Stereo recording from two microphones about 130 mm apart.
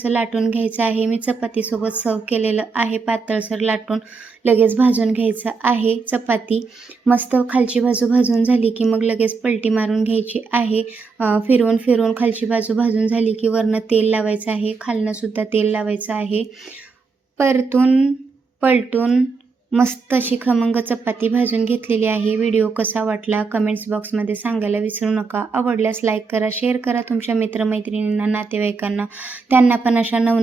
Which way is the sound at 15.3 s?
15° right (ahead or behind).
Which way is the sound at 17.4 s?
20° right (ahead or behind).